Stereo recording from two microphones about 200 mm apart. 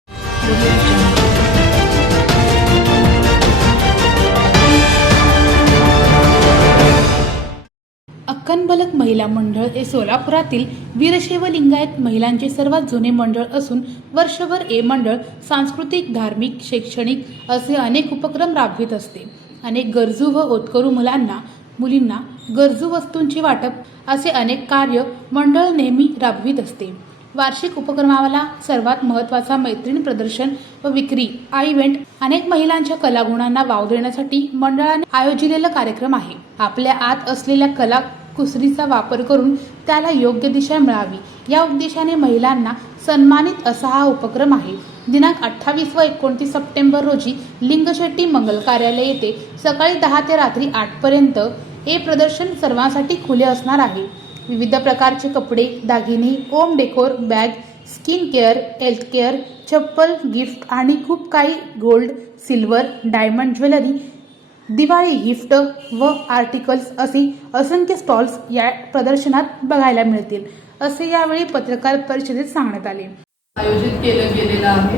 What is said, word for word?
अक्कनबलक महिला मंडळ हे सोलापुरातील वीरशैव लिंगायत महिलांचे सर्वात जुने मंडळ असून वर्षभर हे मंडळ सांस्कृतिक, धार्मिक, शैक्षणिक असे अनेक उपक्रम राबवित असते. अनेक गरजू व होतकरू मुलांना मुलींना गरजू वस्तूंचे वाटप असे अनेक कार्य मंडळ नेहमी राबवित असते. वार्षिक उपक्रमाला सर्वात महत्त्वाचा मैत्रीण प्रदर्शन व विक्री हा इव्हेंट अनेक महिलांच्या कलागुणांना वाव देण्यासाठी मंडळाने आयोजिलेला कार्यक्रम आहे. आपल्या आत असलेल्या कला कुसरीचा वापर करून त्याला योग्य दिशा मिळावी या उद्देशाने महिलांना सन्मानित असा हा उपक्रम आहे. दिनांक अठ्ठावीस व एकोणतीस सप्टेंबर रोजी लिंगशेट्टी मंगल कार्यालय येथे सकाळी दहा ते रात्री आठ पर्यंत हे प्रदर्शन सर्वांसाठी खुले असणार आहे. विविध प्रकारचे कपडे, दागिने, home decor, bag, skin care, health care, चप्पल, गिफ्ट आणि खूप काही gold, silver, diamond jewellery, Diwali gift व आर्टिकल्स असे असंख्य स्टॉल्स या प्रदर्शनात बघायला मिळतील असे यावेळी पत्रकार परिषदेत सांगण्यात आले. आयोजित केलं गेलेलं आहे.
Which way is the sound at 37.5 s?
20° right (ahead or behind).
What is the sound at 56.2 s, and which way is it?
A woman's voice, 20° right (ahead or behind).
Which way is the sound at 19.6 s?
25° right (ahead or behind).